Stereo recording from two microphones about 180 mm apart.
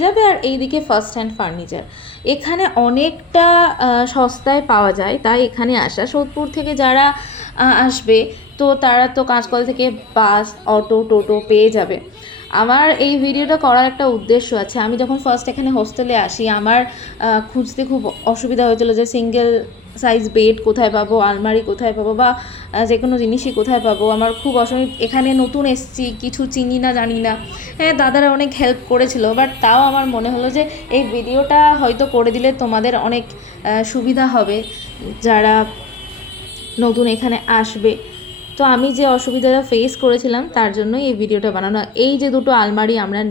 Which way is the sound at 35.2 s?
40° left (ahead or behind).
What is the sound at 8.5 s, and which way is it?
A woman's voice, 25° left (ahead or behind).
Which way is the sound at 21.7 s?
35° left (ahead or behind).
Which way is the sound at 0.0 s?
35° left (ahead or behind).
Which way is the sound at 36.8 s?
40° left (ahead or behind).